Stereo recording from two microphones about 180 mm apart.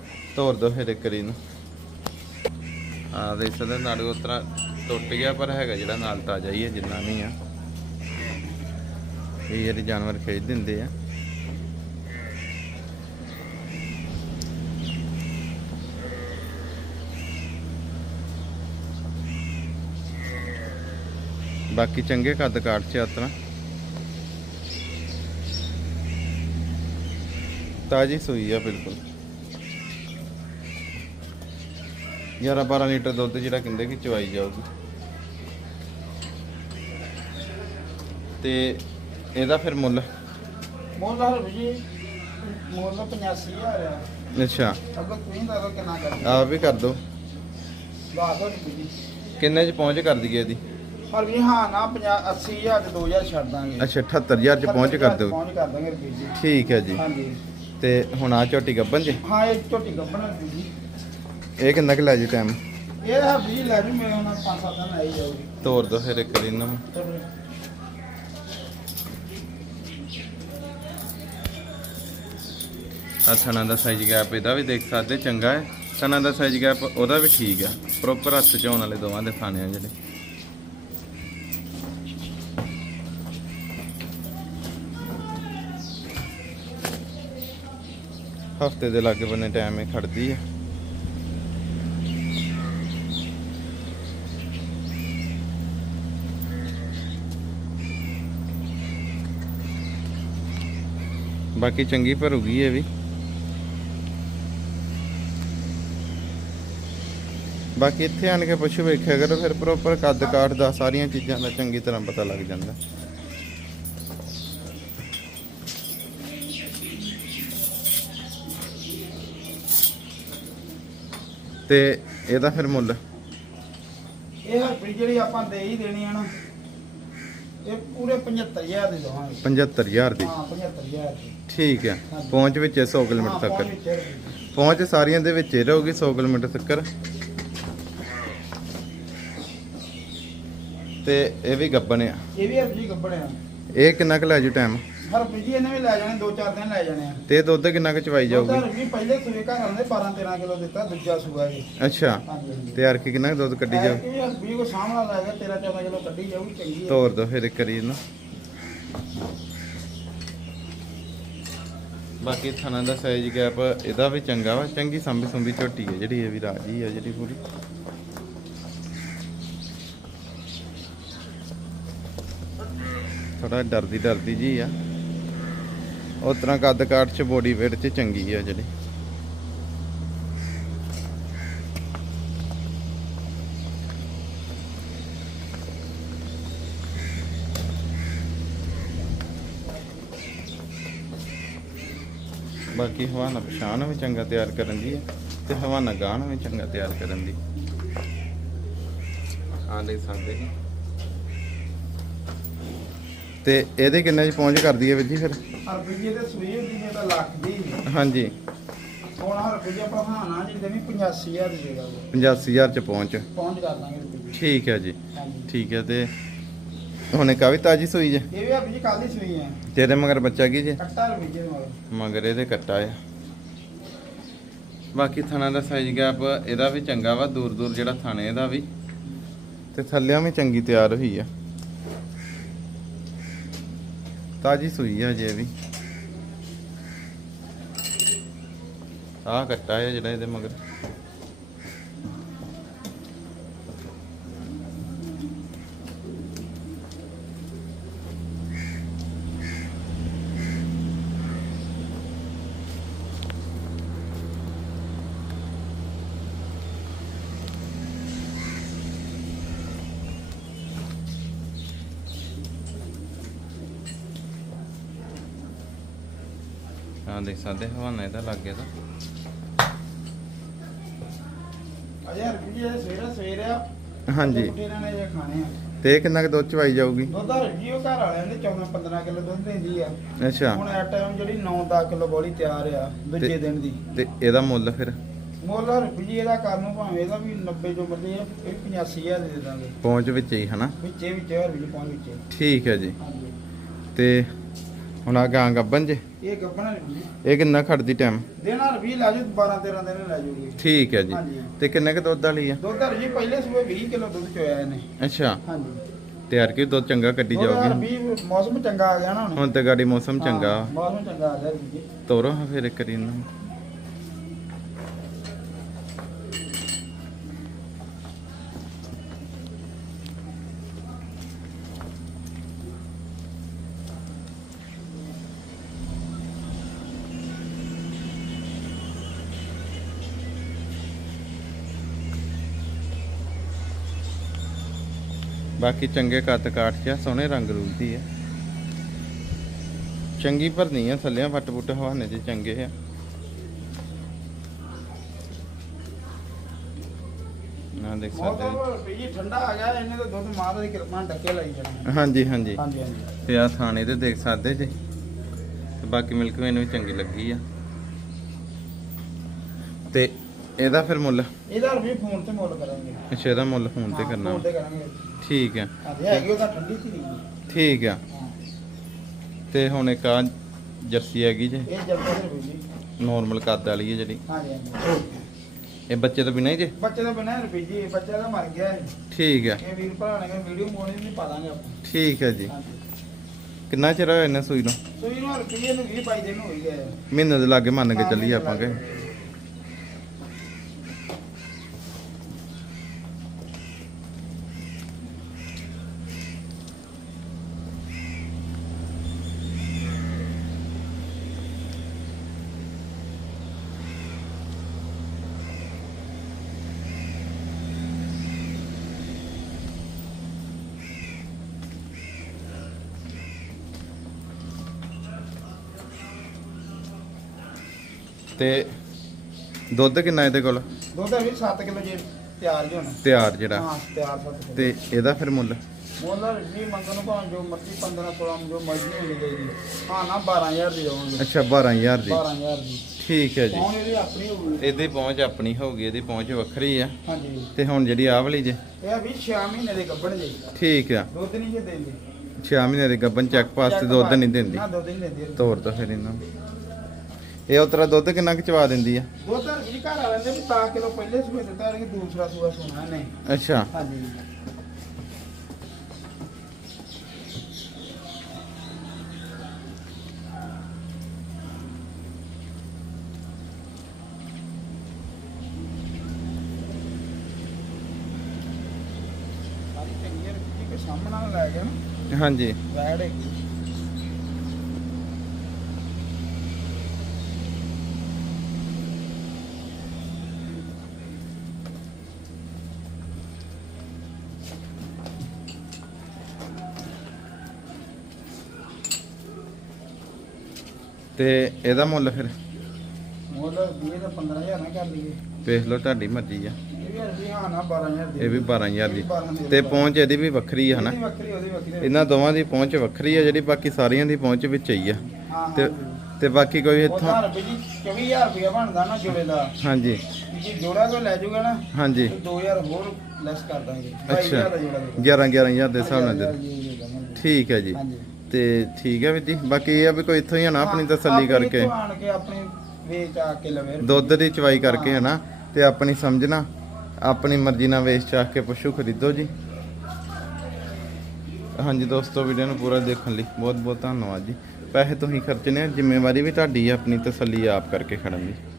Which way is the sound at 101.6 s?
Centre (ahead or behind).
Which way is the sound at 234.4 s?
15° right (ahead or behind).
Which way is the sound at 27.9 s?
10° right (ahead or behind).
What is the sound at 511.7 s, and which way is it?
Speech, 15° right (ahead or behind).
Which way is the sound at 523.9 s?
15° right (ahead or behind).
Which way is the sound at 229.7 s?
20° right (ahead or behind).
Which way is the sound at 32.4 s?
10° right (ahead or behind).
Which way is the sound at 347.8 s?
Centre (ahead or behind).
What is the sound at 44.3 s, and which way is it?
Speech, 10° right (ahead or behind).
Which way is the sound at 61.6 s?
15° right (ahead or behind).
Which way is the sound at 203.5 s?
15° right (ahead or behind).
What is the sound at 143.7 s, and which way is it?
A man's voice, 15° right (ahead or behind).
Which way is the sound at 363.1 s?
5° right (ahead or behind).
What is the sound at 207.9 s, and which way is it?
Speech, 10° right (ahead or behind).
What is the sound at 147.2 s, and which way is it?
A man's voice, 15° right (ahead or behind).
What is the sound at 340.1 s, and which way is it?
Speech, 5° right (ahead or behind).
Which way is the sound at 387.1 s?
15° right (ahead or behind).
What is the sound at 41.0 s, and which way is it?
A man's voice, 10° left (ahead or behind).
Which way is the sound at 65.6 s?
10° right (ahead or behind).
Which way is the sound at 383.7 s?
15° right (ahead or behind).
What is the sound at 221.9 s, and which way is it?
Speech, 10° right (ahead or behind).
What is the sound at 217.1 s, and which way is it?
Speech, 15° right (ahead or behind).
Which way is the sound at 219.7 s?
15° right (ahead or behind).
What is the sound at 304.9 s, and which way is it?
A man's voice, 10° right (ahead or behind).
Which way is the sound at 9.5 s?
15° right (ahead or behind).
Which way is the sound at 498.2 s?
5° right (ahead or behind).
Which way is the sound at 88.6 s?
10° right (ahead or behind).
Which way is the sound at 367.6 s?
10° right (ahead or behind).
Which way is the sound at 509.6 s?
5° right (ahead or behind).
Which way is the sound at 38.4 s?
Centre (ahead or behind).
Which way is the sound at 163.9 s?
10° right (ahead or behind).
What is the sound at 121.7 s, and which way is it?
A man's voice, 10° right (ahead or behind).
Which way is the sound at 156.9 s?
10° right (ahead or behind).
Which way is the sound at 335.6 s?
5° right (ahead or behind).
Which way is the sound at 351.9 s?
15° right (ahead or behind).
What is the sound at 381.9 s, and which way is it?
A man's voice, 15° right (ahead or behind).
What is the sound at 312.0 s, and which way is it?
Speech, 5° right (ahead or behind).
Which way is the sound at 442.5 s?
15° right (ahead or behind).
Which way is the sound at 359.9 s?
15° right (ahead or behind).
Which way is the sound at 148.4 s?
5° left (ahead or behind).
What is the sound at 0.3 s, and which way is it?
Speech, 10° right (ahead or behind).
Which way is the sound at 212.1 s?
15° right (ahead or behind).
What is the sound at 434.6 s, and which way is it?
A man's voice, 5° right (ahead or behind).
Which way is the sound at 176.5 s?
15° right (ahead or behind).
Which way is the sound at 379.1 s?
10° right (ahead or behind).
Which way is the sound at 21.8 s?
5° right (ahead or behind).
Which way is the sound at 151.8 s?
15° right (ahead or behind).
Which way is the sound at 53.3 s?
10° right (ahead or behind).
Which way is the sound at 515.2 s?
15° right (ahead or behind).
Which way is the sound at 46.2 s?
15° right (ahead or behind).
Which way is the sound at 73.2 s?
Centre (ahead or behind).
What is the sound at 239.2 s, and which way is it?
A man's voice, 10° right (ahead or behind).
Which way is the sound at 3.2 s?
15° right (ahead or behind).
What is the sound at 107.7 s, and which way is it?
Speech, 15° right (ahead or behind).